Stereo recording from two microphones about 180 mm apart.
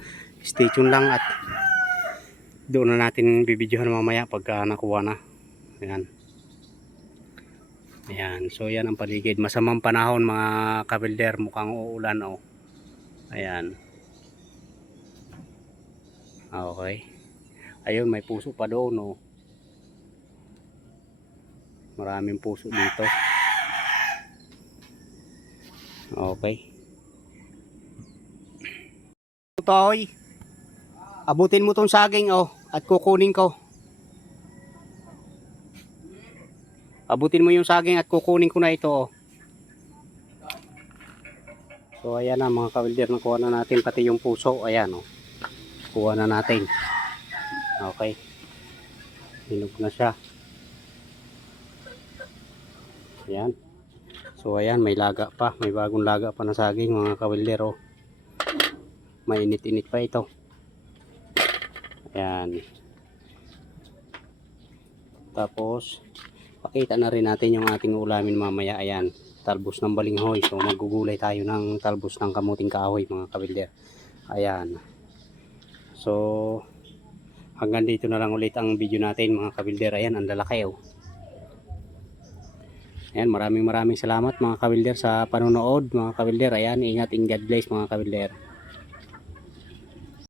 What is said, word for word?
Stay tuned lang at doon na natin bibidyohan mamaya pagka nakuha na. Ayan. Ayan. So yan ang paligid. Masamang panahon mga kabilder. Mukhang uulan oh. Ayan. Okay. Ayun, may puso pa doon oh. Maraming puso dito. Okay. Toy, abutin mo tong saging oh at kukunin ko. Abutin mo yung saging at kukunin ko na ito oh. So ayan na mga kabilder, nakuha na natin pati yung puso. Ayan oh. Kuha na natin. Okay. Hinog na siya. Ayan. So ayan, may laga pa, may bagong laga pa na saging mga kabilder oh. Mainit-init pa ito. Ayan. Tapos pakita na rin natin yung ating ulamin mamaya. Ayan, talbos ng balinghoy. So magugulay tayo ng talbos ng kamuting kahoy mga kabilder. Ayan. So hanggang dito na lang ulit ang video natin mga kabilder. Ayan, ang lalaki oh. Ayan, maraming maraming salamat mga kabilder sa panonood mga kabilder. Ayan, ingat in God bless mga kabilder.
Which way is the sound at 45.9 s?
15° left (ahead or behind).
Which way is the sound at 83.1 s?
15° left (ahead or behind).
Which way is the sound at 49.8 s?
10° left (ahead or behind).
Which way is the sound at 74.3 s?
5° left (ahead or behind).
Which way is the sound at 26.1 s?
35° left (ahead or behind).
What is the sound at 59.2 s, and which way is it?
Speech, 15° left (ahead or behind).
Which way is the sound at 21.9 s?
20° left (ahead or behind).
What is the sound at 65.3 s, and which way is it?
Speech, 20° left (ahead or behind).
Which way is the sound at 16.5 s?
20° left (ahead or behind).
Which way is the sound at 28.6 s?
Centre (ahead or behind).